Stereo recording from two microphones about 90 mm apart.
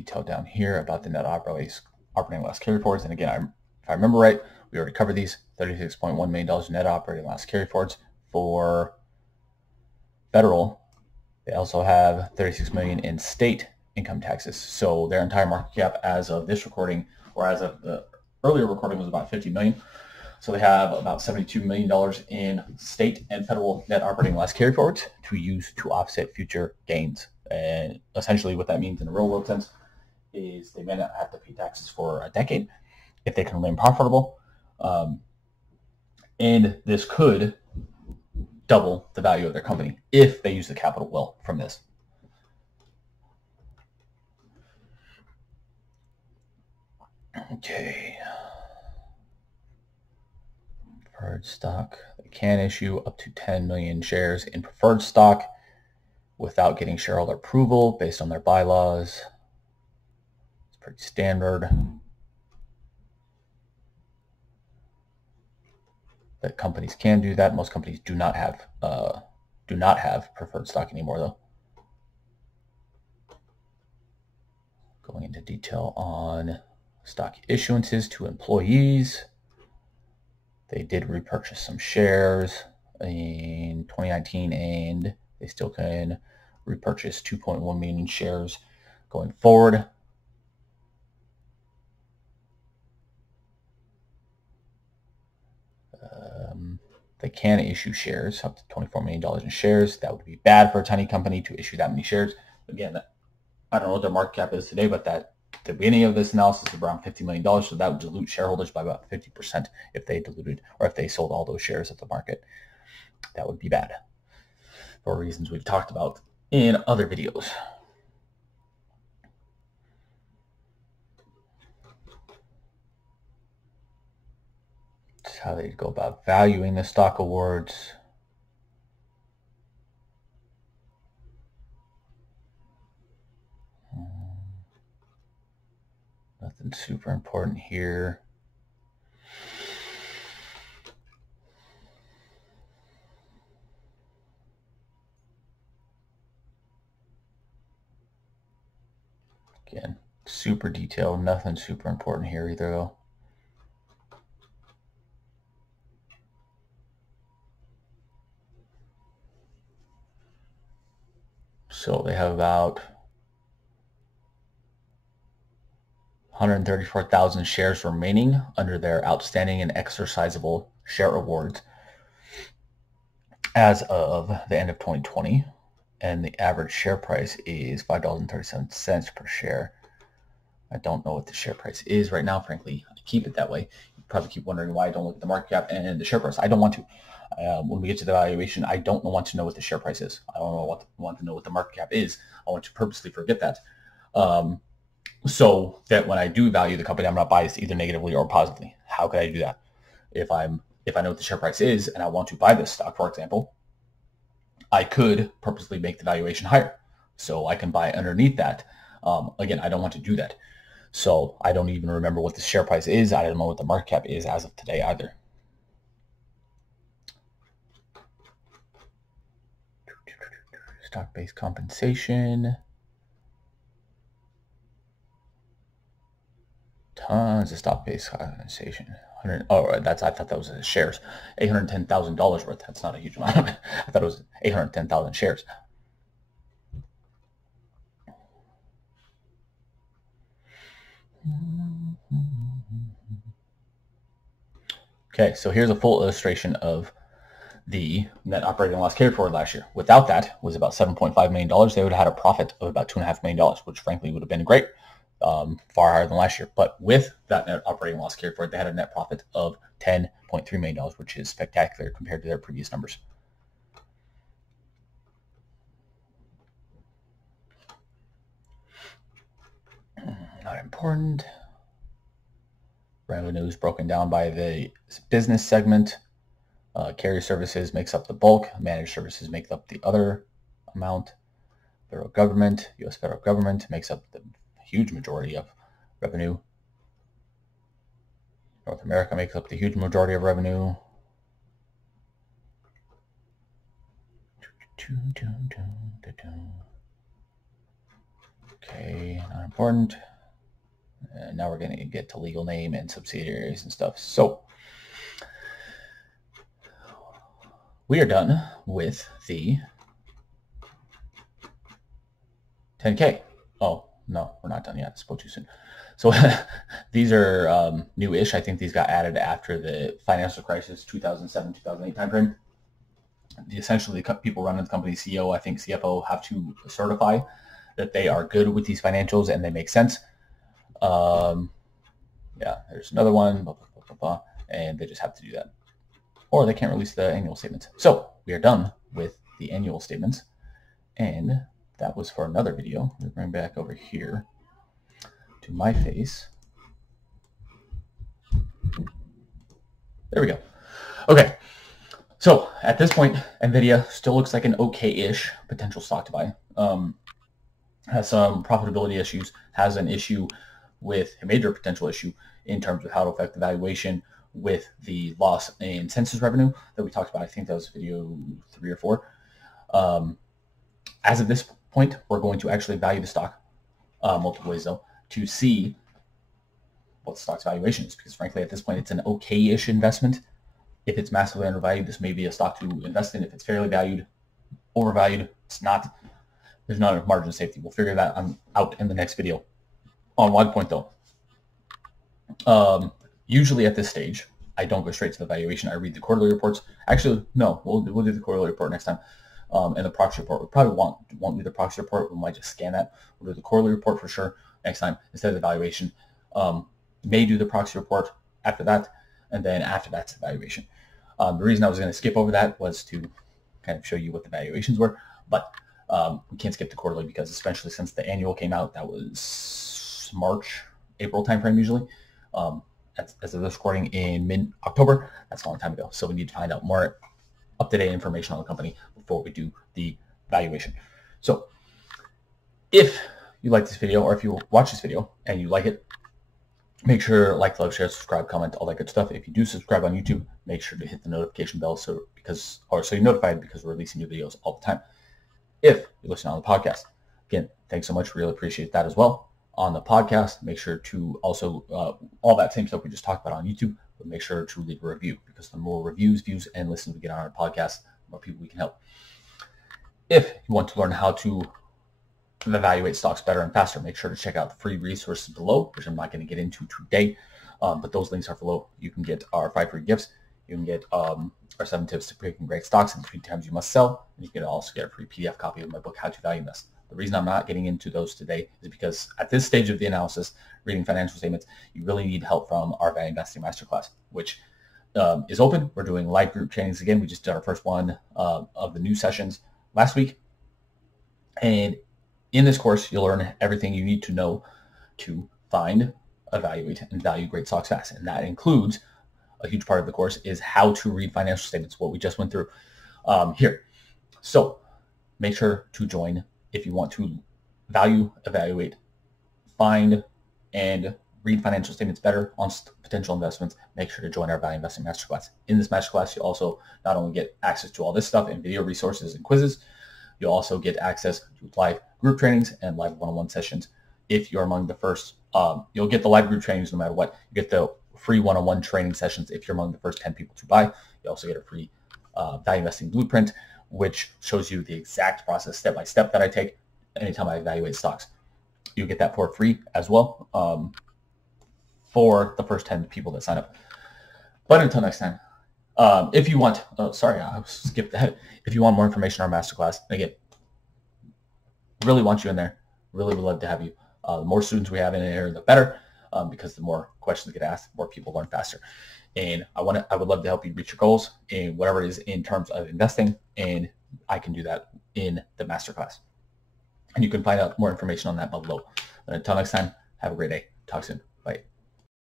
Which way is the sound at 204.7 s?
5° right (ahead or behind).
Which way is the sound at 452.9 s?
5° right (ahead or behind).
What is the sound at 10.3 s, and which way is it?
Speech, centre (ahead or behind).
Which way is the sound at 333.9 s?
Centre (ahead or behind).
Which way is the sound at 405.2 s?
Centre (ahead or behind).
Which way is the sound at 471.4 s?
10° right (ahead or behind).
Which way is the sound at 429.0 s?
Centre (ahead or behind).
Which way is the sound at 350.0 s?
Centre (ahead or behind).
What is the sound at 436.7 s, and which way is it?
Speech, centre (ahead or behind).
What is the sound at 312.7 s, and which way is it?
A man's voice, 5° right (ahead or behind).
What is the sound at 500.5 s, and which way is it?
Speech, centre (ahead or behind).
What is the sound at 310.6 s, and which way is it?
Rub, 40° left (ahead or behind).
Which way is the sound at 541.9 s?
Centre (ahead or behind).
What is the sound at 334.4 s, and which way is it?
Speech, centre (ahead or behind).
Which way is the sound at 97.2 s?
5° right (ahead or behind).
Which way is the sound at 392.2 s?
Centre (ahead or behind).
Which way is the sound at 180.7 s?
Centre (ahead or behind).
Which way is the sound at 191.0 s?
5° right (ahead or behind).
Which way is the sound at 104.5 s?
20° right (ahead or behind).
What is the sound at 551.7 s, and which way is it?
Speech, 5° right (ahead or behind).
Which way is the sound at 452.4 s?
10° right (ahead or behind).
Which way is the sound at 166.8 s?
5° right (ahead or behind).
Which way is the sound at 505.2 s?
Centre (ahead or behind).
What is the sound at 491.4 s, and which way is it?
Speech, centre (ahead or behind).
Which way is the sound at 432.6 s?
5° right (ahead or behind).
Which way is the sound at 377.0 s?
Centre (ahead or behind).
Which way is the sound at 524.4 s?
Centre (ahead or behind).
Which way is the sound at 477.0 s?
Centre (ahead or behind).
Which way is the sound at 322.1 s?
Centre (ahead or behind).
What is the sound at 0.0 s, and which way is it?
Speech, 5° right (ahead or behind).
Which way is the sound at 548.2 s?
Centre (ahead or behind).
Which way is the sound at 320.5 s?
20° right (ahead or behind).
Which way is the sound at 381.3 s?
Centre (ahead or behind).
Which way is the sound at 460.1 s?
5° right (ahead or behind).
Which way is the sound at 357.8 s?
5° right (ahead or behind).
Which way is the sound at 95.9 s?
5° right (ahead or behind).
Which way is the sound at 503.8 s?
Centre (ahead or behind).